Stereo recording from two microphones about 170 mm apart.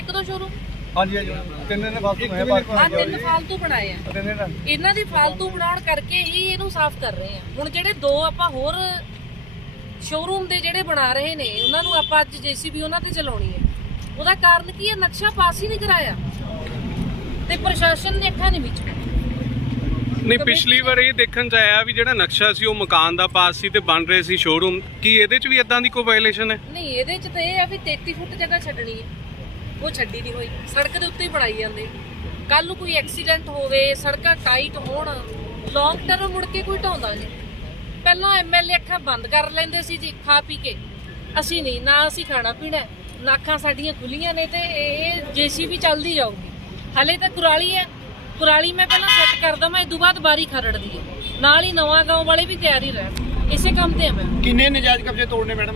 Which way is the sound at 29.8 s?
55° right (ahead or behind).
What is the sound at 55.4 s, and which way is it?
Speech, 90° right.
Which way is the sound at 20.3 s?
15° right (ahead or behind).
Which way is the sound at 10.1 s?
50° right (ahead or behind).